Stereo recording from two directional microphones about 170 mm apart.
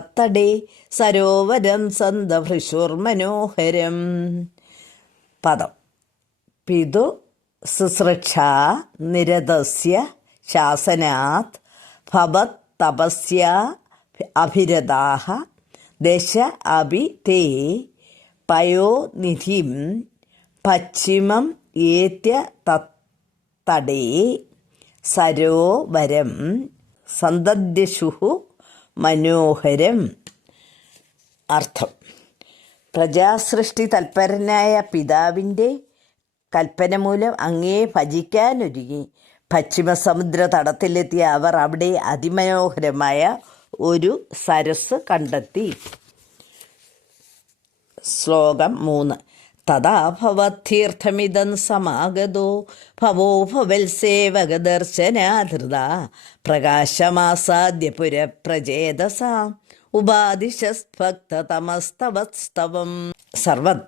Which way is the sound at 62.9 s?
30° left (ahead or behind).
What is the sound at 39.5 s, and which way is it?
Speech, 10° left (ahead or behind).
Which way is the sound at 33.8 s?
15° left (ahead or behind).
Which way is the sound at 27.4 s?
10° left (ahead or behind).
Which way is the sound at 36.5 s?
15° left (ahead or behind).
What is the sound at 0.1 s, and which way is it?
Speech, 30° left (ahead or behind).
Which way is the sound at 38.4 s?
15° left (ahead or behind).